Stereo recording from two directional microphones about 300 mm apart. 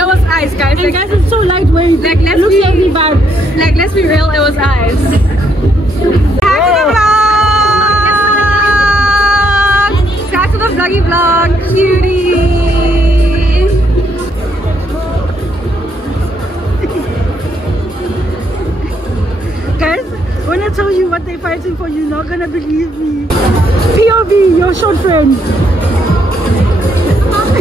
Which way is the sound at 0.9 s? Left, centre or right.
Centre.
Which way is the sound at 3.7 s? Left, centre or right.
Centre.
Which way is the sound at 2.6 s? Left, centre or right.
Centre.